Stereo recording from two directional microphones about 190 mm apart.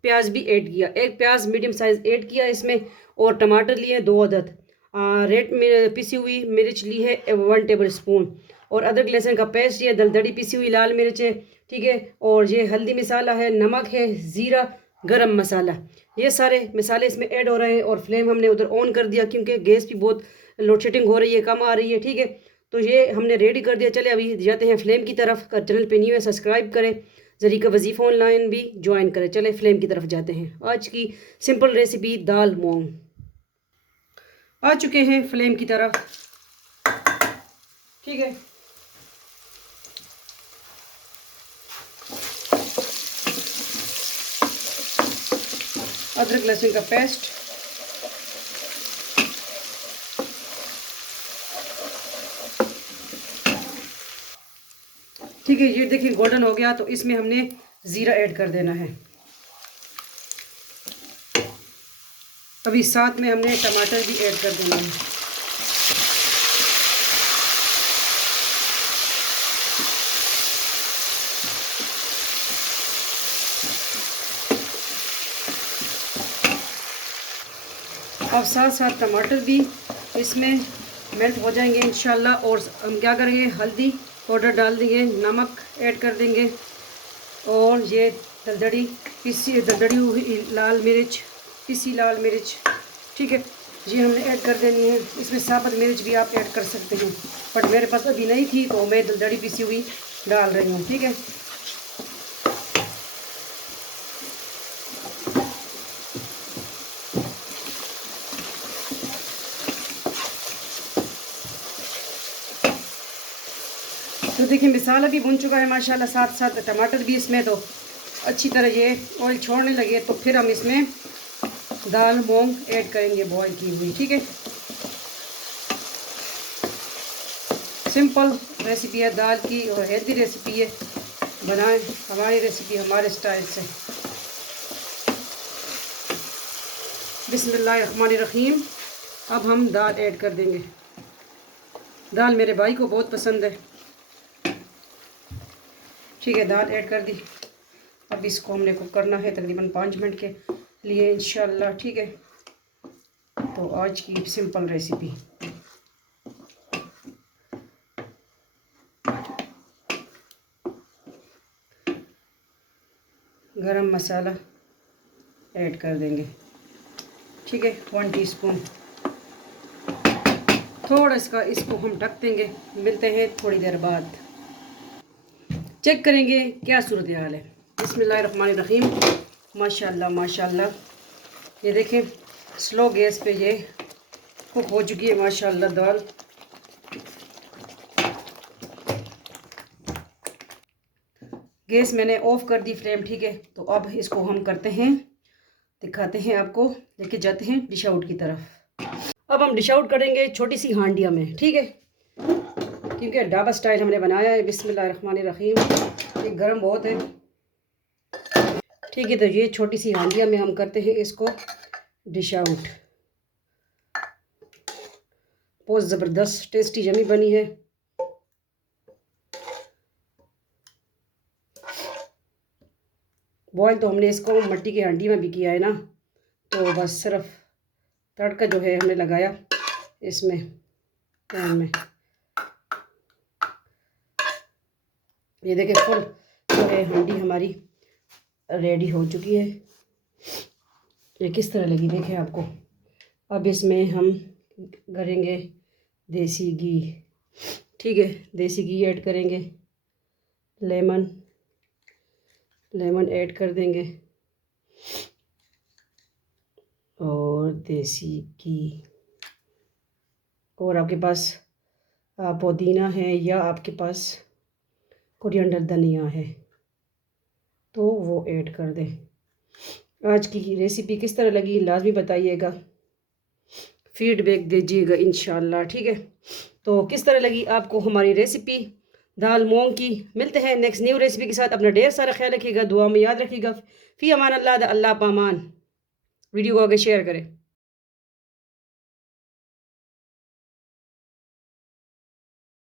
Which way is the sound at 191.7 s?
45° right (ahead or behind).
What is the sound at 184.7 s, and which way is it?
Speech, 55° right (ahead or behind).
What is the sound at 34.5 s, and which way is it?
Speech, 50° right (ahead or behind).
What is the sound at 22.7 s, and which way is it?
Speech, 45° right (ahead or behind).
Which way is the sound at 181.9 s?
50° right (ahead or behind).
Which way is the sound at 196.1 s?
45° right (ahead or behind).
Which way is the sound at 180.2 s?
40° right (ahead or behind).